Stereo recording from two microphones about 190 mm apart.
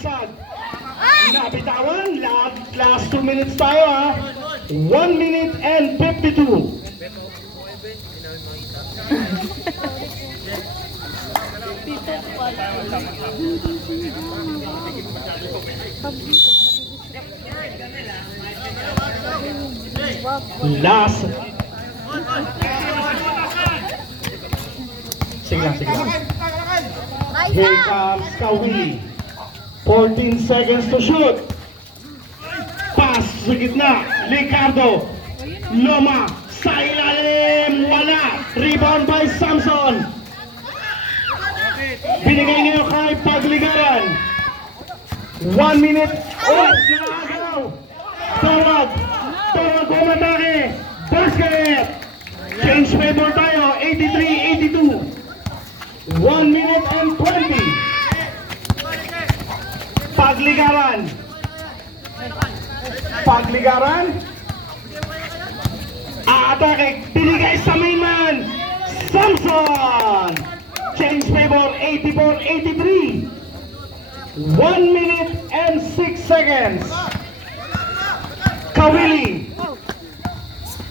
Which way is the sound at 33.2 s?
45° left (ahead or behind).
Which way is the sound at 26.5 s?
45° right (ahead or behind).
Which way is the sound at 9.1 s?
5° left (ahead or behind).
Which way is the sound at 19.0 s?
5° left (ahead or behind).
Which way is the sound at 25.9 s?
45° right (ahead or behind).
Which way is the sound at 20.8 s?
35° right (ahead or behind).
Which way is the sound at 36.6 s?
50° left (ahead or behind).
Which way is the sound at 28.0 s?
20° left (ahead or behind).